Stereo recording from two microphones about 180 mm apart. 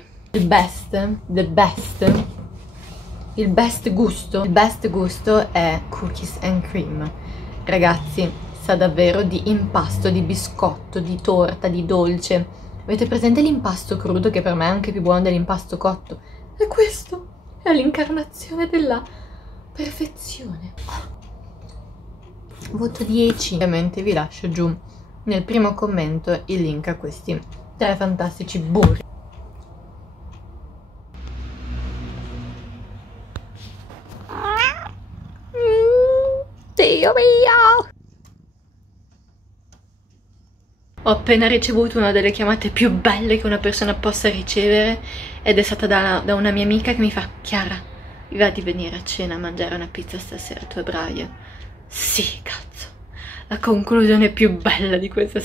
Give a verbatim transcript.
Il best, the best, il best gusto, il best gusto è cookies and cream. Ragazzi, sa davvero di impasto, di biscotto, di torta, di dolce. Avete presente l'impasto crudo, che per me è anche più buono dell'impasto cotto? E questo è l'incarnazione della perfezione. Voto dieci. Ovviamente vi lascio giù nel primo commento il link a questi tre fantastici burri. Dio mio! Ho appena ricevuto una delle chiamate più belle che una persona possa ricevere, ed è stata da, da una mia amica che mi fa: Chiara, vi va di venire a cena a mangiare una pizza stasera tu e Brian? Sì, cazzo, la conclusione più bella di questa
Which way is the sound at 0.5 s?
Centre (ahead or behind).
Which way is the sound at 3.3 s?
5° right (ahead or behind).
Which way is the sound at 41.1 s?
5° left (ahead or behind).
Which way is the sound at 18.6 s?
Centre (ahead or behind).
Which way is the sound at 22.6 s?
Centre (ahead or behind).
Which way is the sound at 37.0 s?
20° left (ahead or behind).